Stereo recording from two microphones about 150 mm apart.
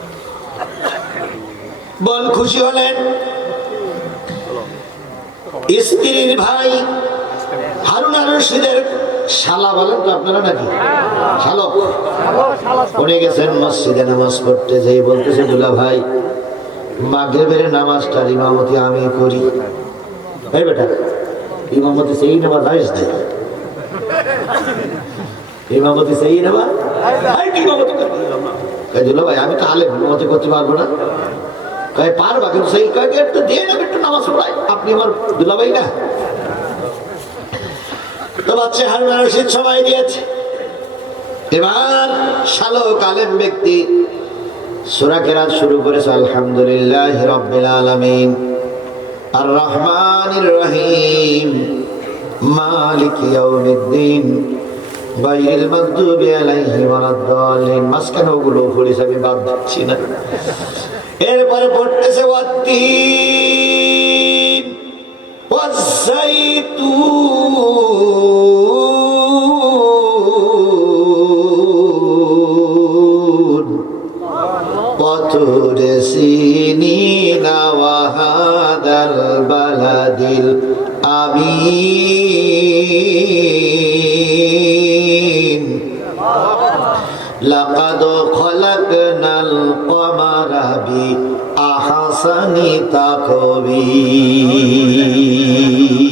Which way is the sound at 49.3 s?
30° left (ahead or behind).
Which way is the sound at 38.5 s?
30° left (ahead or behind).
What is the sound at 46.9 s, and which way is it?
Mantra, 30° left (ahead or behind).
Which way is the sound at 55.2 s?
35° left (ahead or behind).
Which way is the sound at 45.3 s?
30° left (ahead or behind).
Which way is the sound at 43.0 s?
30° left (ahead or behind).